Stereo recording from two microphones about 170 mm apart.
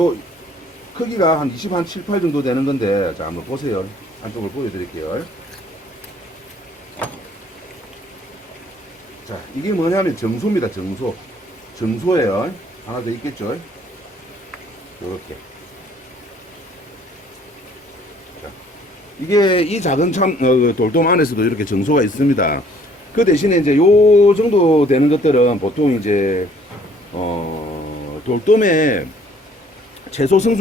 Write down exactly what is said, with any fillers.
크기가 한 이십칠, 팔 정도 되는 건데, 자, 한번 보세요. 안쪽을 보여드릴게요. 자, 이게 뭐냐면 정소입니다. 정소. 정소예요. 하나 더 있겠죠? 요렇게. 자, 이게 이 작은 참, 어, 돌돔 안에서도 이렇게 정소가 있습니다. 그 대신에 이제 요 정도 되는 것들은 보통 이제, 어, 돌돔의 채소 성숙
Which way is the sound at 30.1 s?
40° left (ahead or behind).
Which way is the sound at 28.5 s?
50° left (ahead or behind).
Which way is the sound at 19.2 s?
25° left (ahead or behind).